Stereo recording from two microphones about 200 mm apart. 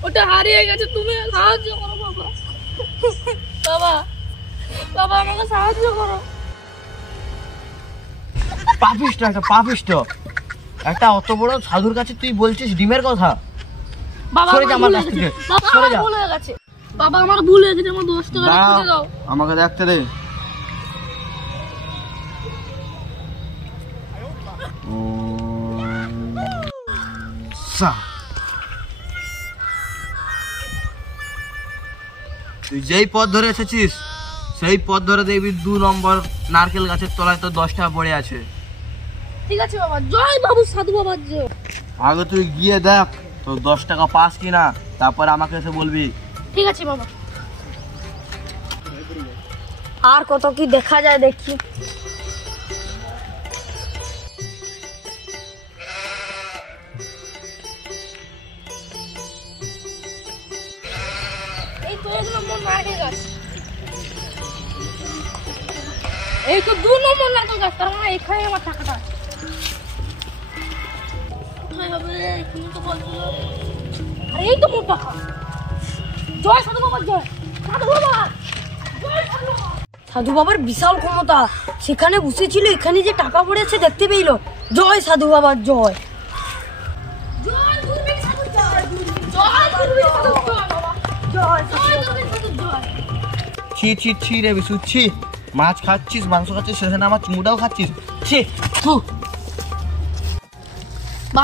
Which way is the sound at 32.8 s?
Centre (ahead or behind).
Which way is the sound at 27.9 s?
Centre (ahead or behind).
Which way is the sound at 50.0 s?
25° right (ahead or behind).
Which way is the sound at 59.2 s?
Centre (ahead or behind).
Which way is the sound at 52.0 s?
Centre (ahead or behind).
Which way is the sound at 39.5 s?
15° right (ahead or behind).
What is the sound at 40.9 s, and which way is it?
Speech, 5° right (ahead or behind).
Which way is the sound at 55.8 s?
Centre (ahead or behind).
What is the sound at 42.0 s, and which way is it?
Speech, 20° right (ahead or behind).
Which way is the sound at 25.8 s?
Centre (ahead or behind).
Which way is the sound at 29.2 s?
Centre (ahead or behind).